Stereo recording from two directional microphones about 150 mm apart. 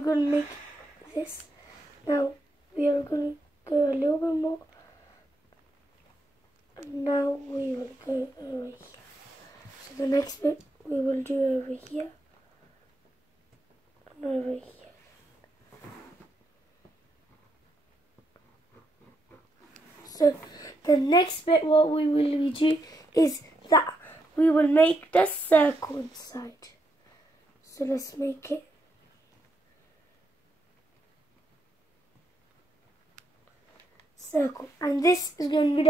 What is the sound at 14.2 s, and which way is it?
Speech, 5° left (ahead or behind).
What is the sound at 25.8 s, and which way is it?
A woman's voice, 25° left (ahead or behind).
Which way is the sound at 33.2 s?
55° right (ahead or behind).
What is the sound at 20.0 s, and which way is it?
A woman's voice, 25° left (ahead or behind).